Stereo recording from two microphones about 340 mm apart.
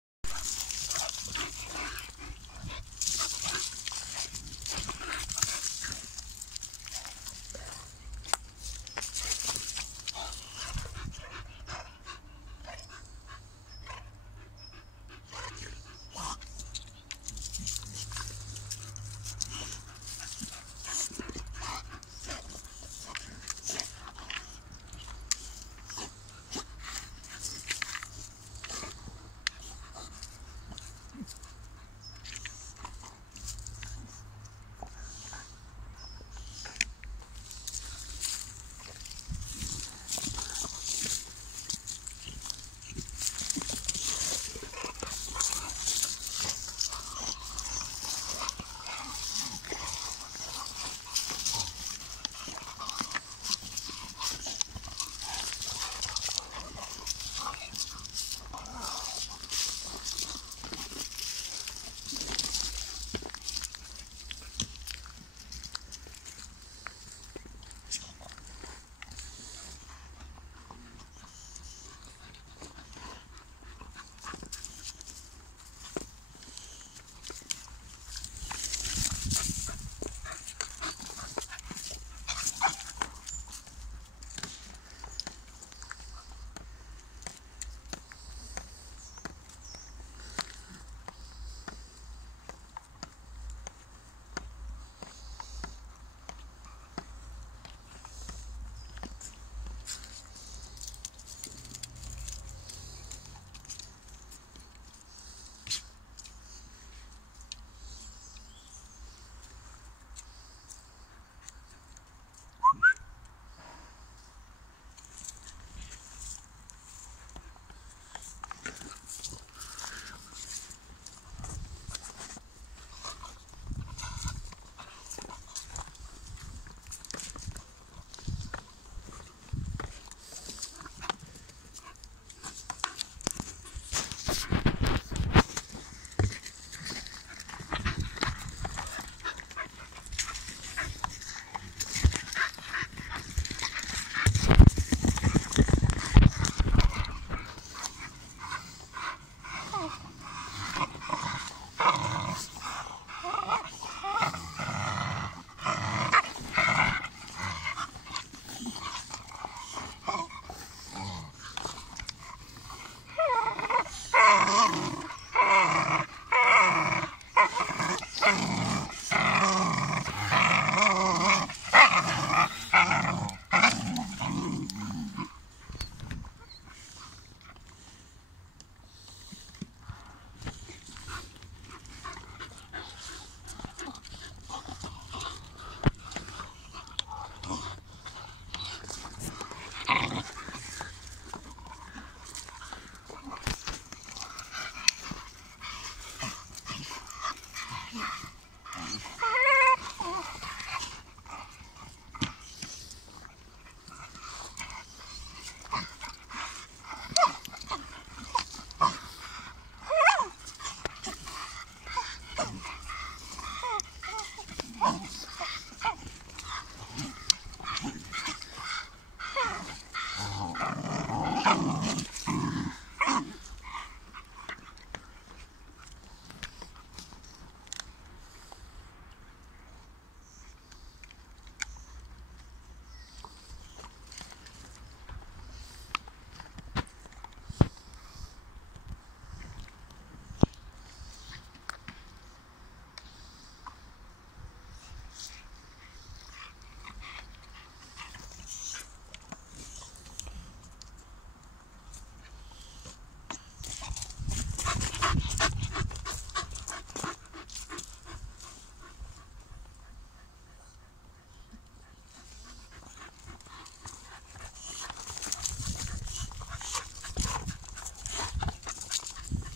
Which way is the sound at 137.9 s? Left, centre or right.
Centre.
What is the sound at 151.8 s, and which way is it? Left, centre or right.
Dog, centre.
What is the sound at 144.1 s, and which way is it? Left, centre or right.
Clip-clop, left.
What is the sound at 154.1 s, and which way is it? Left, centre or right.
Dog, centre.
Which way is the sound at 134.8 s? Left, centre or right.
Left.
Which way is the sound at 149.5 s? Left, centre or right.
Centre.